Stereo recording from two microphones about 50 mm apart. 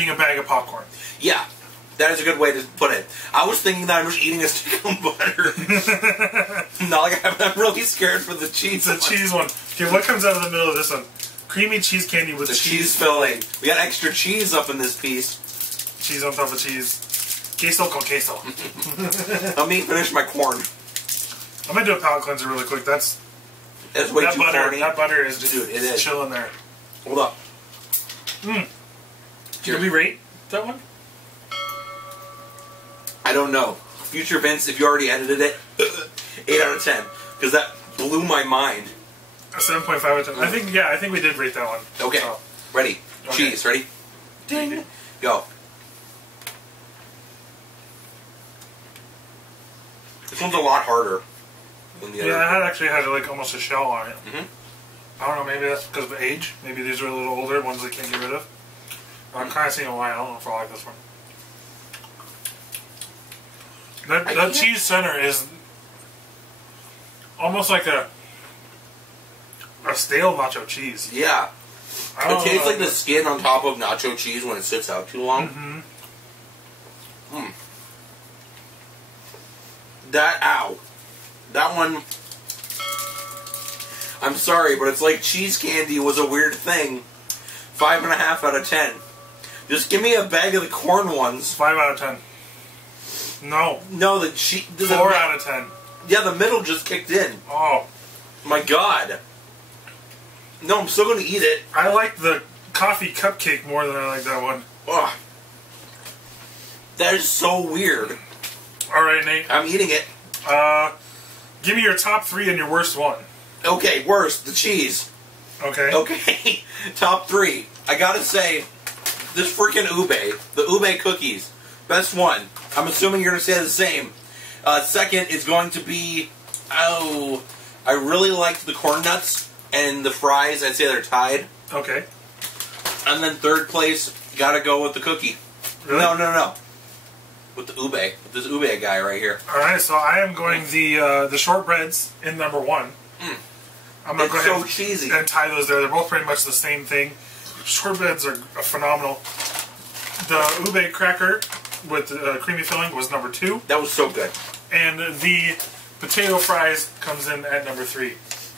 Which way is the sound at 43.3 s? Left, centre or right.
Centre.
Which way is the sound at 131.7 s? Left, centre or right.
Centre.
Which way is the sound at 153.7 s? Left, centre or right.
Centre.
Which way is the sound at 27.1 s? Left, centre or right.
Centre.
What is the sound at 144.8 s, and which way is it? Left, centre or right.
Speech, centre.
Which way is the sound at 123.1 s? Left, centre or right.
Centre.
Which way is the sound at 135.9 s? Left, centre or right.
Centre.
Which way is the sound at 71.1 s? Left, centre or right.
Centre.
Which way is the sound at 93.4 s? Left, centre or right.
Centre.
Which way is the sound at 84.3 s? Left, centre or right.
Centre.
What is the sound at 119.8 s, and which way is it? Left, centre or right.
Speech, centre.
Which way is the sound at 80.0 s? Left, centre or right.
Centre.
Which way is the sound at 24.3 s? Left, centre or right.
Centre.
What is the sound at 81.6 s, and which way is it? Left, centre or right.
Speech, centre.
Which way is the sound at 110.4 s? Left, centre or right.
Centre.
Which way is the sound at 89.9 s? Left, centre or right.
Centre.